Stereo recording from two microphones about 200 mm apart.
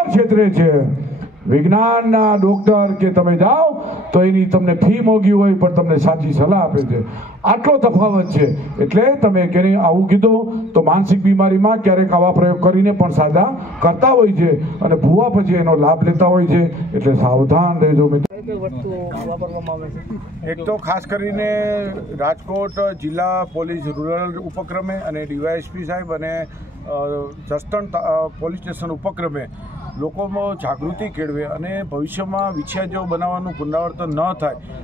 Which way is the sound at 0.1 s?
40° right (ahead or behind).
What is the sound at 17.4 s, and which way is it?
A man's voice, 35° right (ahead or behind).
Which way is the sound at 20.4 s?
10° right (ahead or behind).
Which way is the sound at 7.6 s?
35° right (ahead or behind).